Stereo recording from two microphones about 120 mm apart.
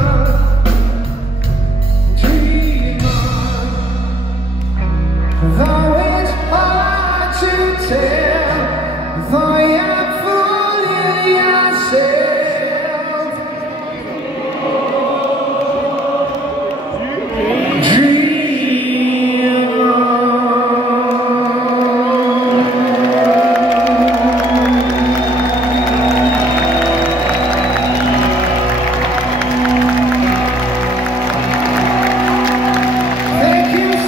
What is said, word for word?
Though it's hard to tell, though you're fooling yourself, dream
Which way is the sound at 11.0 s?
50° right (ahead or behind).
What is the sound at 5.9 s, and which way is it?
Music, 55° right (ahead or behind).